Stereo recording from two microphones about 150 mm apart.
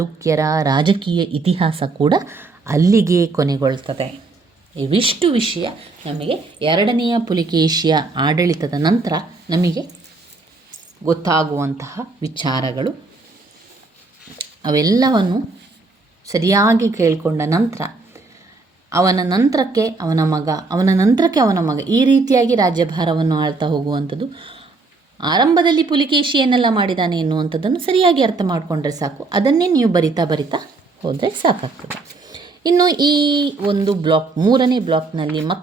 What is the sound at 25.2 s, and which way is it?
A woman's voice, 30° right (ahead or behind).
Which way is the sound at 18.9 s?
20° right (ahead or behind).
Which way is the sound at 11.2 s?
20° right (ahead or behind).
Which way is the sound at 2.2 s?
15° right (ahead or behind).